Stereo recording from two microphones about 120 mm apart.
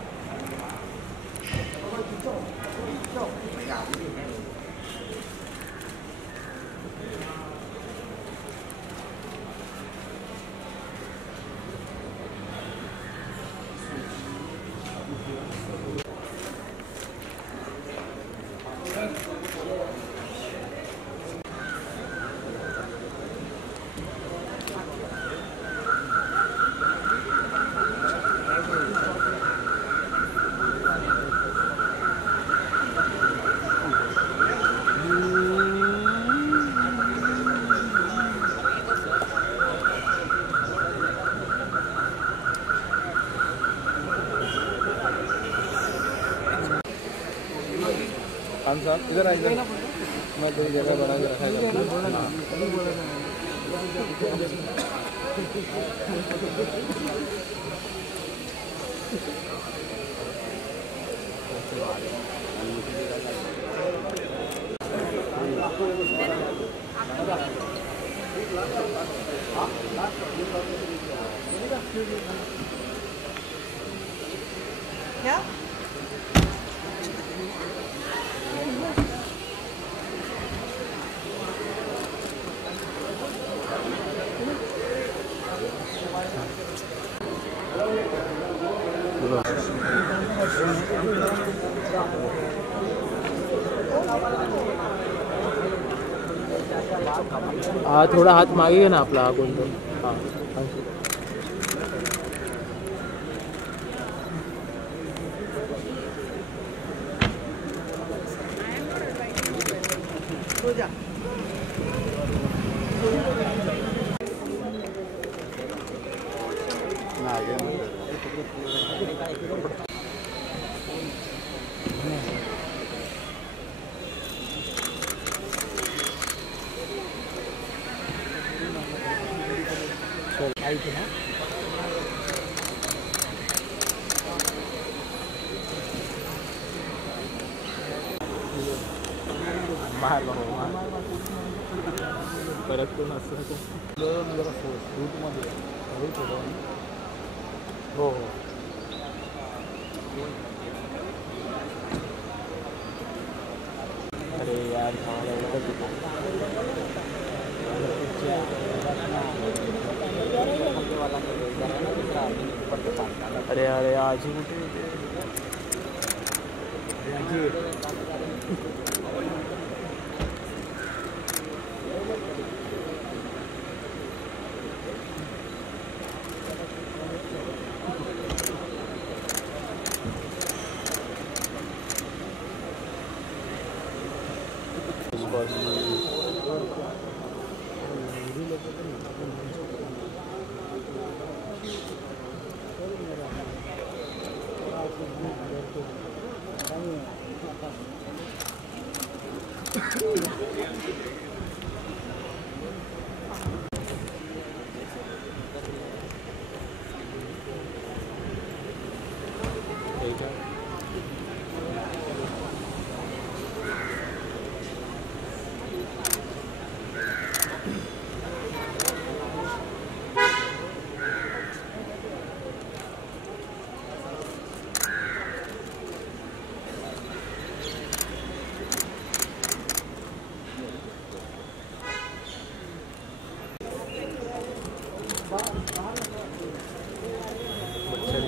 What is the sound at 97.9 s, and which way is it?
Speech, 40° left (ahead or behind).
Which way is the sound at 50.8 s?
50° left (ahead or behind).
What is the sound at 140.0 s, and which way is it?
Vehicle, 40° left (ahead or behind).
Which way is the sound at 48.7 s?
50° left (ahead or behind).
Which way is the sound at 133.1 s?
35° left (ahead or behind).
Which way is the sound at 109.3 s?
25° left (ahead or behind).